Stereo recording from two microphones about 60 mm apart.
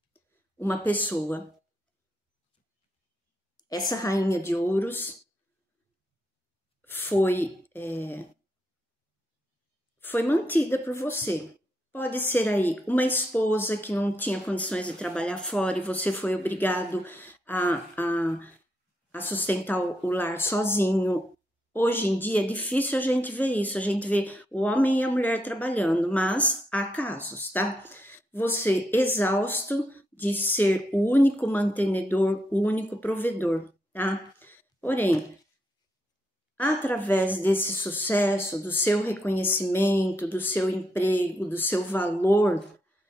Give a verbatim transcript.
uma pessoa. Essa rainha de ouros foi, é, foi mantida por você. Pode ser aí uma esposa que não tinha condições de trabalhar fora e você foi obrigado a, a, a sustentar o, o lar sozinho. Hoje em dia é difícil a gente ver isso, a gente vê o homem e a mulher trabalhando, mas há casos, tá? Você exausto de ser o único mantenedor, o único provedor, tá? Porém, através desse sucesso, do seu reconhecimento, do seu emprego, do seu valor,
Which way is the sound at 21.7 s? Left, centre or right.
Left.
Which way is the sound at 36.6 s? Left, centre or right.
Left.